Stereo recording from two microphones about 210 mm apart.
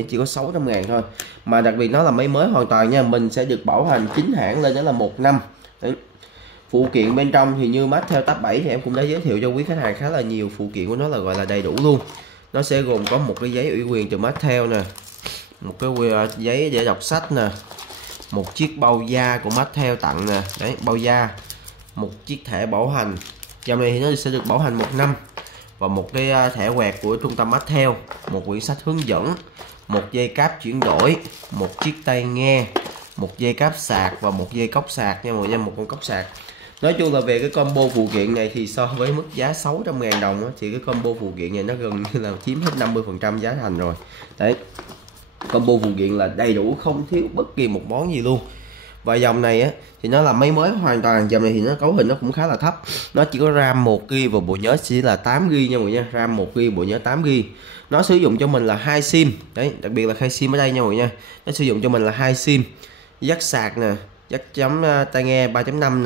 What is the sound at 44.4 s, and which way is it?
Speech, 55° right (ahead or behind).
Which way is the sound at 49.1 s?
50° right (ahead or behind).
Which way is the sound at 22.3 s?
45° right (ahead or behind).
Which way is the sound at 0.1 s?
60° right (ahead or behind).